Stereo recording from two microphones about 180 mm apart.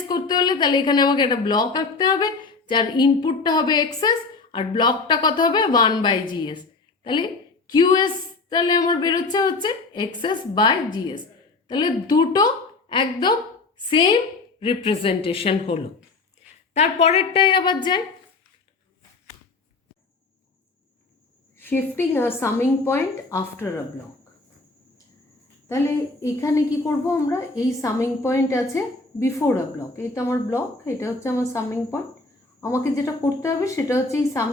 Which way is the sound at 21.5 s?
10° left (ahead or behind).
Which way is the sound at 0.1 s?
20° left (ahead or behind).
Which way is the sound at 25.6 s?
15° left (ahead or behind).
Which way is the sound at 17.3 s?
30° left (ahead or behind).